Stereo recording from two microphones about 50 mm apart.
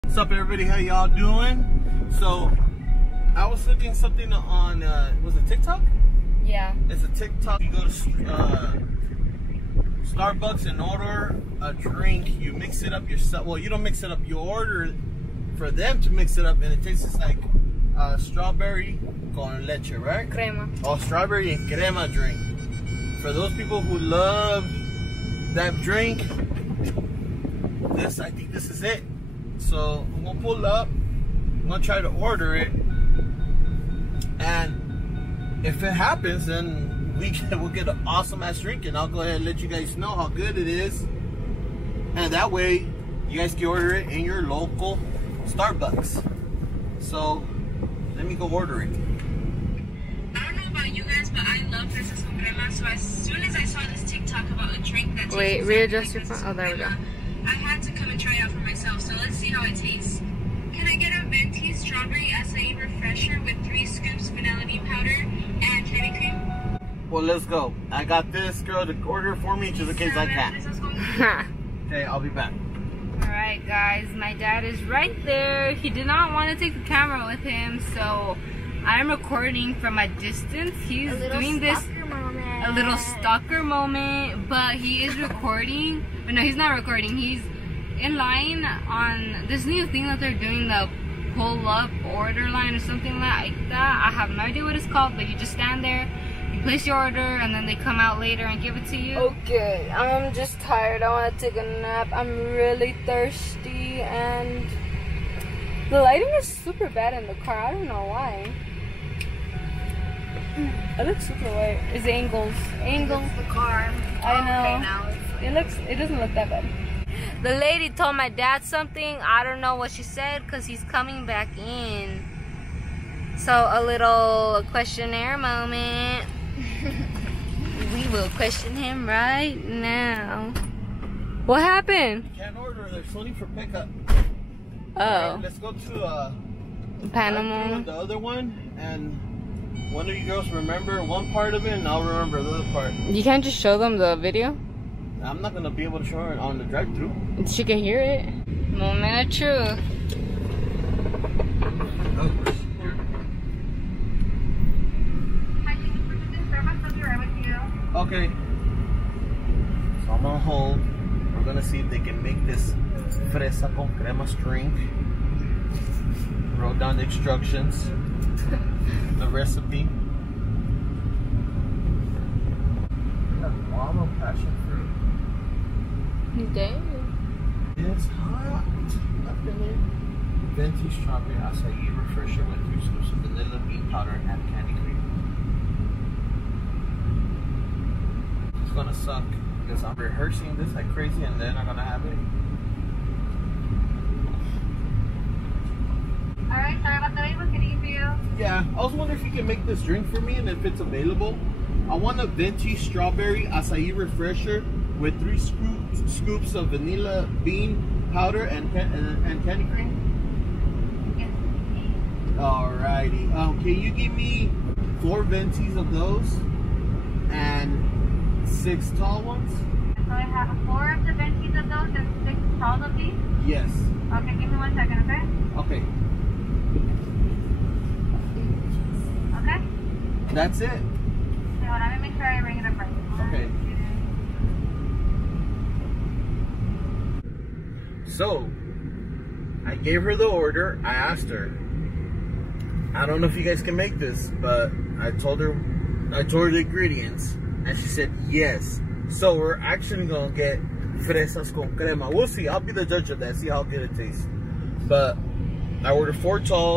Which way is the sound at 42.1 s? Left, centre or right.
Right.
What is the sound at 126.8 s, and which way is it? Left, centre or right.
Clip-clop, centre.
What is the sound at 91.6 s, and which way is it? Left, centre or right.
Speech, centre.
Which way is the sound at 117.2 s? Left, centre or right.
Centre.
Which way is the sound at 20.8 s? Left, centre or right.
Centre.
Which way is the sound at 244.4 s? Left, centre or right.
Right.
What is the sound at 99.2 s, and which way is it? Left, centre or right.
Speech, centre.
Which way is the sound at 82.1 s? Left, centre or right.
Centre.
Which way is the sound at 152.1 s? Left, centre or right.
Right.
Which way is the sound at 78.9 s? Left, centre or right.
Right.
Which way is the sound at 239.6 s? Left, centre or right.
Right.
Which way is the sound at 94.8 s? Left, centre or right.
Centre.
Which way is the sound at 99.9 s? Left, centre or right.
Centre.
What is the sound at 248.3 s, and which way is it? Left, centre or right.
Speech, right.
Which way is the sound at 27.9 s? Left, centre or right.
Centre.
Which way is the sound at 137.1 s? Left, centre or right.
Right.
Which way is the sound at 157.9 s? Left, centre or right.
Right.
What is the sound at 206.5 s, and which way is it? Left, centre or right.
Speech, centre.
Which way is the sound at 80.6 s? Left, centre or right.
Centre.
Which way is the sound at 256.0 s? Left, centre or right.
Right.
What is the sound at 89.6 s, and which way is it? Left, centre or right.
Speech, right.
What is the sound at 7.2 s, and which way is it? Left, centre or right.
Speech, centre.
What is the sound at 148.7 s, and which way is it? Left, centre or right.
Speech, centre.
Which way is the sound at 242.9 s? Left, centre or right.
Right.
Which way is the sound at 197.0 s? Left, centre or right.
Centre.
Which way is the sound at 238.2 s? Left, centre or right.
Right.